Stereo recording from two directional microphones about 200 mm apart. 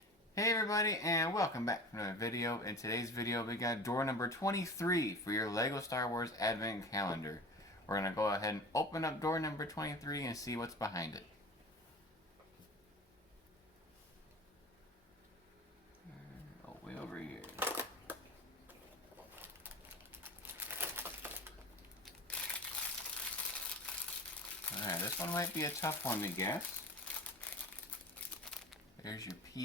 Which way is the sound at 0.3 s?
15° left (ahead or behind).